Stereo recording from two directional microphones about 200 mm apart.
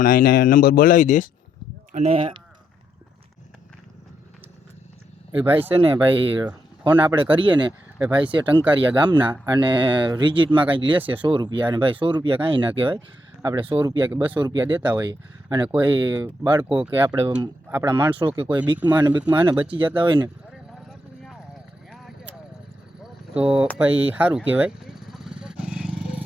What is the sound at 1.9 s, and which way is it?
Speech, 35° right (ahead or behind).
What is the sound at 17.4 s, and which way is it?
Speech, 20° right (ahead or behind).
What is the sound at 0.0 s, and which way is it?
Speech, 45° left (ahead or behind).